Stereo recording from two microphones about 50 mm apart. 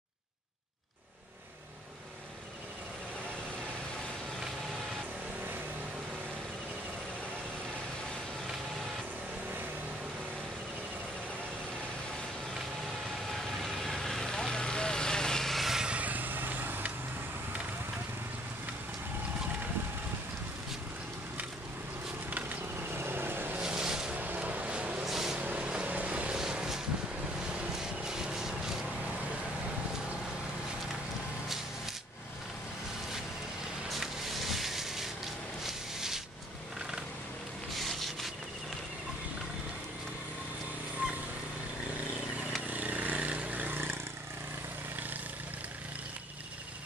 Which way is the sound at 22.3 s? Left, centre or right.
Right.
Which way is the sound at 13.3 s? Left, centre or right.
Centre.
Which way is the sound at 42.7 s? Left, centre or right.
Right.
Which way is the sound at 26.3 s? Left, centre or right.
Centre.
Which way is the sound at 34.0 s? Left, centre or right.
Centre.